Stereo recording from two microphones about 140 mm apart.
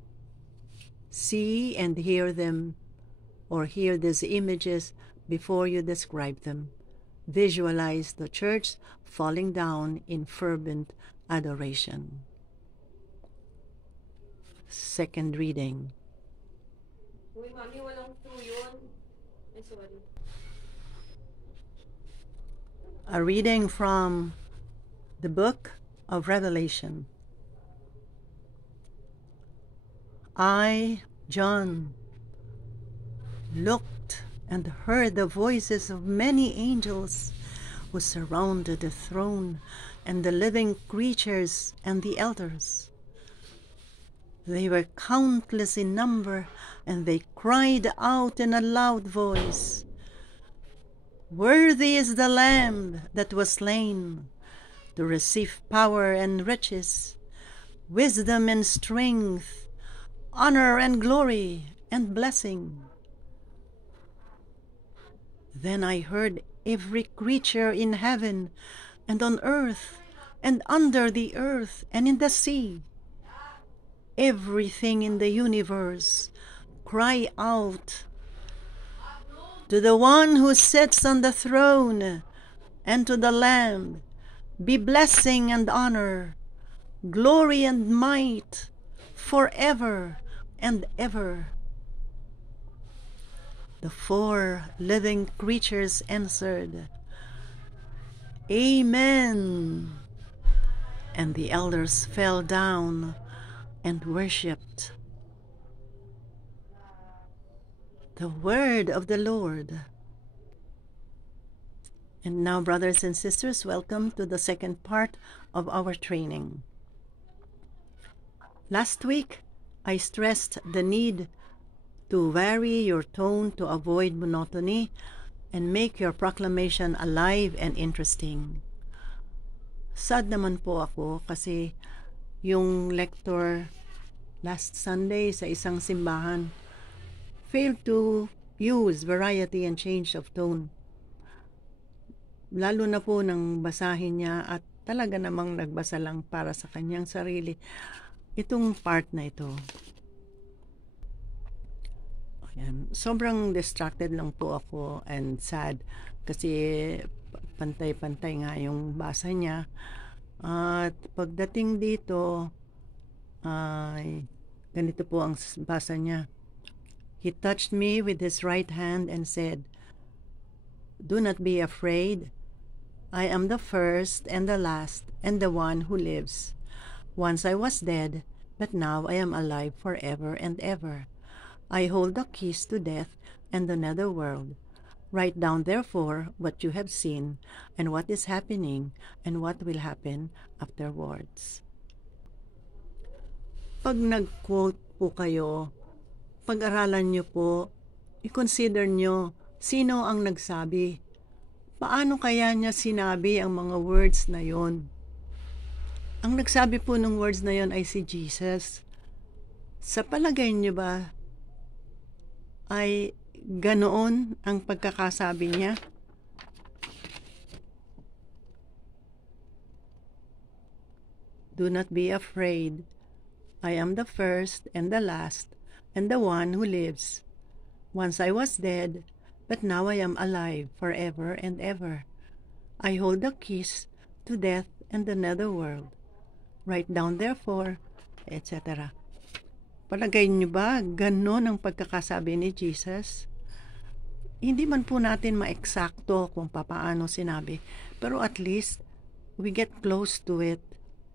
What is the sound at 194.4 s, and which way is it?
Speech, 15° left (ahead or behind).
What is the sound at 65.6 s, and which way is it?
Speech, 10° left (ahead or behind).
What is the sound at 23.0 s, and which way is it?
Speech, 15° left (ahead or behind).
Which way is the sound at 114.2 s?
20° left (ahead or behind).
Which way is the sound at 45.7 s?
15° left (ahead or behind).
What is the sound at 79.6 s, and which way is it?
Speech, 10° left (ahead or behind).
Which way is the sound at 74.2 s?
10° left (ahead or behind).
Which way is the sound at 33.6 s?
15° left (ahead or behind).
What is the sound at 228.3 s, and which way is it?
Speech, 10° left (ahead or behind).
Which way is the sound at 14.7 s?
10° left (ahead or behind).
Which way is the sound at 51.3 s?
15° left (ahead or behind).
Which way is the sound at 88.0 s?
10° left (ahead or behind).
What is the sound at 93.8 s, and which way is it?
Speech, 15° left (ahead or behind).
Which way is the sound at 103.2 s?
10° left (ahead or behind).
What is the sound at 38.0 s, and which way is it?
Speech, 15° left (ahead or behind).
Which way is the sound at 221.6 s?
10° left (ahead or behind).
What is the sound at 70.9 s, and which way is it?
Speech, 10° left (ahead or behind).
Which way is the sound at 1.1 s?
20° left (ahead or behind).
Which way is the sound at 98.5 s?
15° left (ahead or behind).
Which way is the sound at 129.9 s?
15° left (ahead or behind).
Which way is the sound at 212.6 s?
10° left (ahead or behind).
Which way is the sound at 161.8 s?
10° left (ahead or behind).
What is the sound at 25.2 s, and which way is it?
Speech, 15° left (ahead or behind).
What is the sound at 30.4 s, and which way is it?
Speech, 10° left (ahead or behind).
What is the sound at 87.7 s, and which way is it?
Speech, 25° left (ahead or behind).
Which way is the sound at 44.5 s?
15° left (ahead or behind).